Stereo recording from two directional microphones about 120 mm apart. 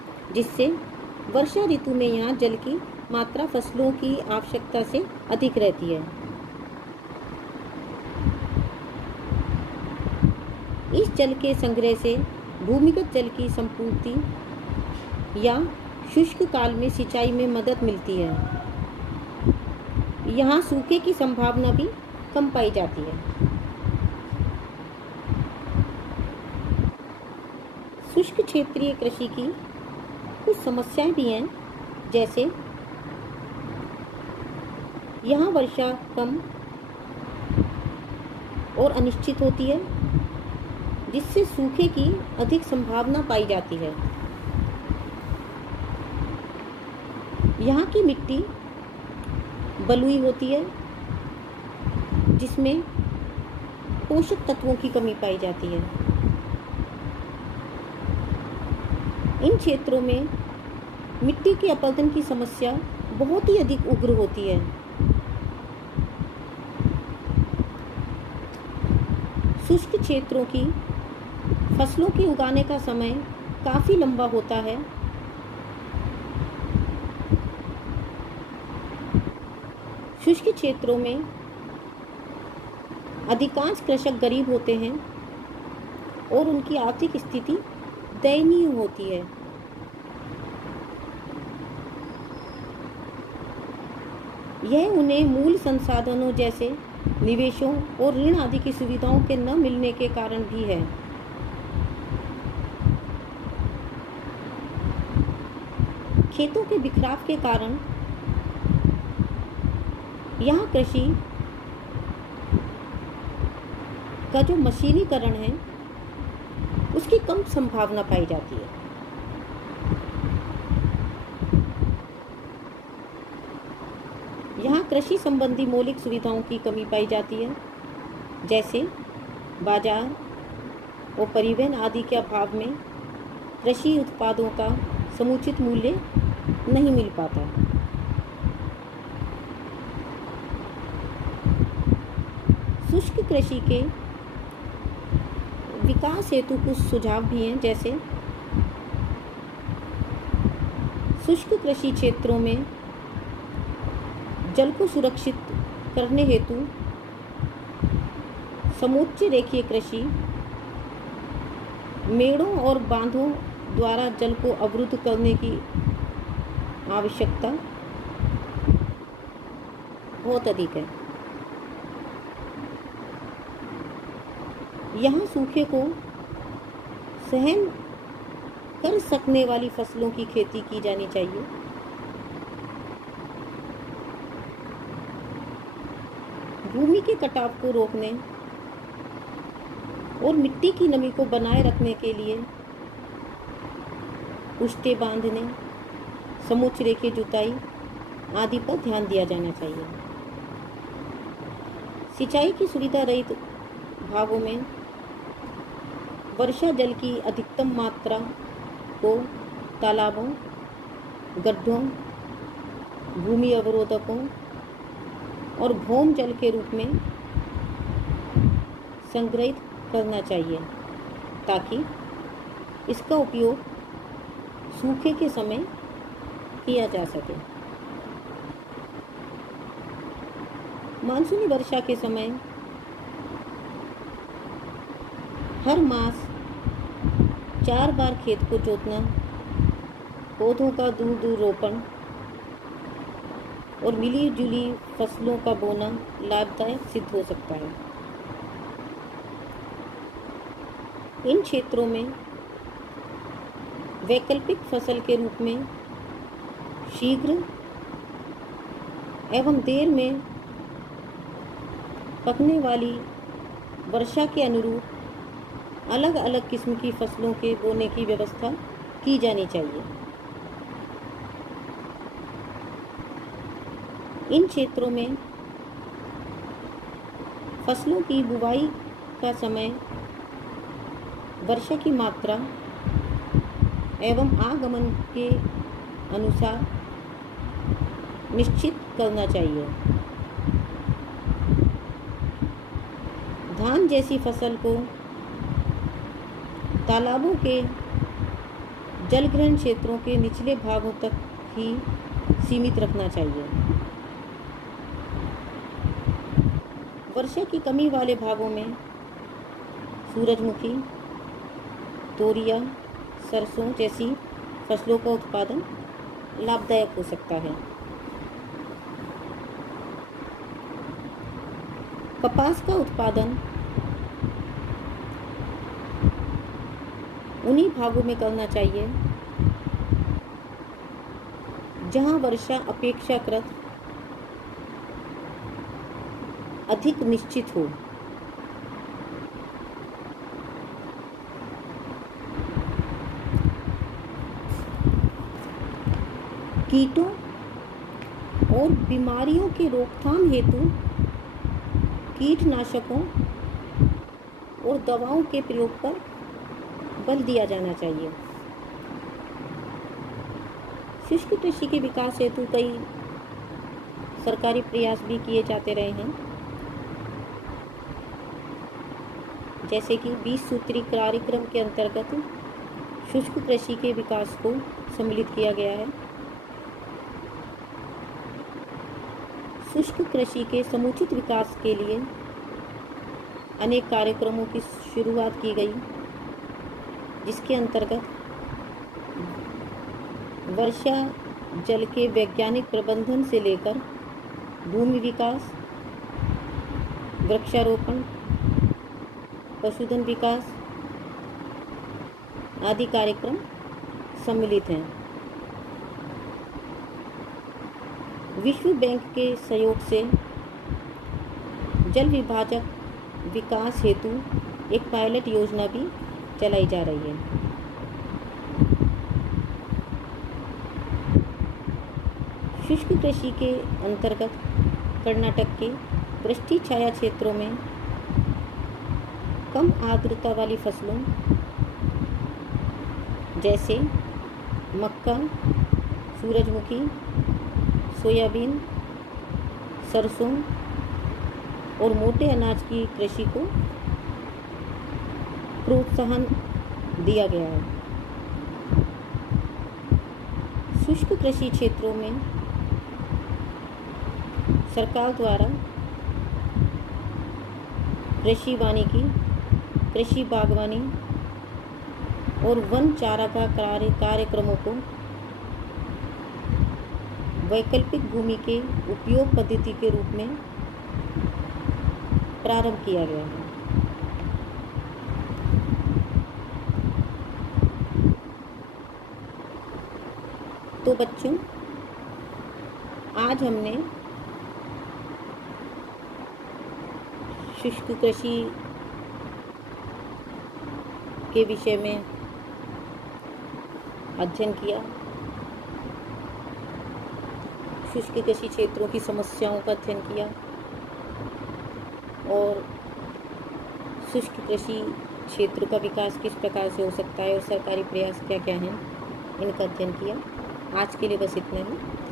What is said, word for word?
जिससे वर्षा ऋतु में यहाँ जल की मात्रा फसलों की आवश्यकता से अधिक रहती है। इस जल के संग्रह से भूमिगत जल की संपूर्ति या शुष्क काल में सिंचाई में मदद मिलती है। यहाँ सूखे की संभावना भी कम पाई जाती है। शुष्क क्षेत्रीय कृषि की कुछ समस्याएं भी हैं, जैसे यहाँ वर्षा कम और अनिश्चित होती है, जिससे सूखे की अधिक संभावना पाई जाती है। यहाँ की मिट्टी बलुई होती है, जिसमें पोषक तत्वों की कमी पाई जाती है। इन क्षेत्रों में मिट्टी के अपरदन की समस्या बहुत ही अधिक उग्र होती है। शुष्क क्षेत्रों की फसलों के उगाने का समय काफ़ी लंबा होता है। शुष्क क्षेत्रों में अधिकांश कृषक गरीब होते हैं और उनकी आर्थिक स्थिति दयनीय होती है। यह उन्हें मूल संसाधनों जैसे निवेशों और ऋण आदि की सुविधाओं के न मिलने के कारण भी है। खेतों के बिखराव के कारण यहाँ कृषि का जो मशीनीकरण है उसकी कम संभावना पाई जाती है। यहाँ कृषि संबंधी मौलिक सुविधाओं की कमी पाई जाती है, जैसे बाजार और परिवहन आदि के अभाव में कृषि उत्पादों का समुचित मूल्य नहीं मिल पाता। शुष्क कृषि के विकास हेतु कुछ सुझाव भी हैं, जैसे शुष्क कृषि क्षेत्रों में जल को सुरक्षित करने हेतु समोच्च रेखीय कृषि, मेड़ों और बांधों द्वारा जल को अवरुद्ध करने की आवश्यकता बहुत अधिक है। यहाँ सूखे को सहन कर सकने वाली फसलों की खेती की जानी चाहिए। भूमि के कटाव को रोकने और मिट्टी की नमी को बनाए रखने के लिए पुष्टे बांधने, समोच्च रेखीय जुताई आदि पर ध्यान दिया जाना चाहिए। सिंचाई की सुविधा रहित भागों में वर्षा जल की अधिकतम मात्रा को तालाबों, गड्ढों, भूमि अवरोधकों और भौम जल के रूप में संग्रहित करना चाहिए, ताकि इसका उपयोग सूखे के समय किया जा सके। मानसूनी वर्षा के समय हर मास चार बार खेत को जोतना, पौधों का दूर दूर रोपण और मिली जुली फसलों का बोना लाभदायक सिद्ध हो सकता है। इन क्षेत्रों में वैकल्पिक फसल के रूप में शीघ्र एवं देर में पकने वाली वर्षा के अनुरूप अलग अलग किस्म की फसलों के बोने की व्यवस्था की जानी चाहिए। इन क्षेत्रों में फसलों की बुवाई का समय, वर्षा की मात्रा एवं आगमन के अनुसार निश्चित करना चाहिए। धान जैसी फसल को तालाबों के जलग्रहण क्षेत्रों के निचले भागों तक ही सीमित रखना चाहिए। वर्षा की कमी वाले भागों में सूरजमुखी, तोरिया, सरसों जैसी फसलों का उत्पादन लाभदायक हो सकता है। कपास का उत्पादन उन्हीं भागों में करना चाहिए जहां वर्षा अपेक्षाकृत अधिक निश्चित हो। कीटों और बीमारियों की रोकथाम हेतु कीटनाशकों और दवाओं के प्रयोग पर बल दिया जाना चाहिए। शुष्क कृषि के विकास हेतु कई सरकारी प्रयास भी किए जाते रहे हैं, जैसे कि बीस सूत्री कार्यक्रम के अंतर्गत शुष्क कृषि के विकास को सम्मिलित किया गया है। शुष्क कृषि के समुचित विकास के लिए अनेक कार्यक्रमों की शुरुआत की गई, जिसके अंतर्गत वर्षा जल के वैज्ञानिक प्रबंधन से लेकर भूमि विकास, वृक्षारोपण, पशुधन विकास आदि कार्यक्रम सम्मिलित हैं। विश्व बैंक के सहयोग से जल विभाजक विकास हेतु एक पायलट योजना भी चलाई जा रही है। शुष्क कृषि के अंतर्गत कर्नाटक के वृष्टि छाया क्षेत्रों में कम आर्द्रता वाली फसलों जैसे मक्का, सूरजमुखी, सोयाबीन, सरसों और मोटे अनाज की कृषि को प्रोत्साहन दिया गया है। शुष्क कृषि क्षेत्रों में सरकार द्वारा कृषि वानिकी, कृषि बागवानी और वन चारागाह कार्य कार्यक्रमों को वैकल्पिक भूमि के उपयोग पद्धति के रूप में प्रारंभ किया गया है। तो बच्चों, आज हमने शुष्क कृषि के विषय में अध्ययन किया, शुष्क कृषि क्षेत्रों की समस्याओं का अध्ययन किया और शुष्क कृषि क्षेत्र का विकास किस प्रकार से हो सकता है और सरकारी प्रयास क्या क्या हैं, इनका अध्ययन किया। आज के लिए बस इतना ही।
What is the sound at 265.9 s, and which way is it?
Speech, 70° right (ahead or behind).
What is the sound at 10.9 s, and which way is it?
A woman's voice, 60° right (ahead or behind).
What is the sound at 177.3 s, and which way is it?
Speech, 70° right (ahead or behind).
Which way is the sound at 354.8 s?
70° right (ahead or behind).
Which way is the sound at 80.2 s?
65° right (ahead or behind).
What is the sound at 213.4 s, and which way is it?
Speech, 70° right (ahead or behind).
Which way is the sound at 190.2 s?
70° right (ahead or behind).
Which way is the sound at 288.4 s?
75° right (ahead or behind).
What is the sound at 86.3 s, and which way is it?
Speech, 70° right (ahead or behind).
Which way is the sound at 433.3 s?
70° right (ahead or behind).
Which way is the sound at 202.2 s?
70° right (ahead or behind).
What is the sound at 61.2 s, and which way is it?
Speech, 70° right (ahead or behind).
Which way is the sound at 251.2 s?
70° right (ahead or behind).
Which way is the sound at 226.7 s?
65° right (ahead or behind).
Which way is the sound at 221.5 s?
70° right (ahead or behind).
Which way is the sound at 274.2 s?
75° right (ahead or behind).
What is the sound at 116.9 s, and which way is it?
Speech, 65° right (ahead or behind).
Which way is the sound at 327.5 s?
70° right (ahead or behind).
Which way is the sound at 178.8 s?
70° right (ahead or behind).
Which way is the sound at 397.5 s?
70° right (ahead or behind).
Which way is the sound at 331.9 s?
70° right (ahead or behind).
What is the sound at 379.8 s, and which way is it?
Speech, 70° right (ahead or behind).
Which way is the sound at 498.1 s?
70° right (ahead or behind).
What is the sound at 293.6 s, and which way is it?
Speech, 70° right (ahead or behind).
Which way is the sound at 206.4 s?
65° right (ahead or behind).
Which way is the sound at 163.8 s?
75° right (ahead or behind).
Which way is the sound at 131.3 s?
70° right (ahead or behind).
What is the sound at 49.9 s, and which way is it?
Speech, 65° right (ahead or behind).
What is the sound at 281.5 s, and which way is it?
Speech, 70° right (ahead or behind).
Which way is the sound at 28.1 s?
60° right (ahead or behind).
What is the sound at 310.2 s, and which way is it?
Speech, 70° right (ahead or behind).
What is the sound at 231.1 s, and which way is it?
Speech, 70° right (ahead or behind).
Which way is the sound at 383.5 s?
65° right (ahead or behind).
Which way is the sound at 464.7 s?
90° right.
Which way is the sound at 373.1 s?
65° right (ahead or behind).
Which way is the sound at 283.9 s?
70° right (ahead or behind).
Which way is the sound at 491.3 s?
65° right (ahead or behind).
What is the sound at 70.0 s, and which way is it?
Speech, 70° right (ahead or behind).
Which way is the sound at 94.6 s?
75° right (ahead or behind).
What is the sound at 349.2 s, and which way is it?
Speech, 75° right (ahead or behind).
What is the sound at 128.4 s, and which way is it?
Speech, 70° right (ahead or behind).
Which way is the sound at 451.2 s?
75° right (ahead or behind).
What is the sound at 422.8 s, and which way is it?
Speech, 70° right (ahead or behind).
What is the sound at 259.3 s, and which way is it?
Speech, 75° right (ahead or behind).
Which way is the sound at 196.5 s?
70° right (ahead or behind).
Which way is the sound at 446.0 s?
70° right (ahead or behind).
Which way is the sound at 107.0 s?
70° right (ahead or behind).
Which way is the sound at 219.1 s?
70° right (ahead or behind).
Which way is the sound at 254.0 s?
70° right (ahead or behind).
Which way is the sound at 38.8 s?
60° right (ahead or behind).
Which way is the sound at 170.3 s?
70° right (ahead or behind).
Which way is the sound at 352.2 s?
70° right (ahead or behind).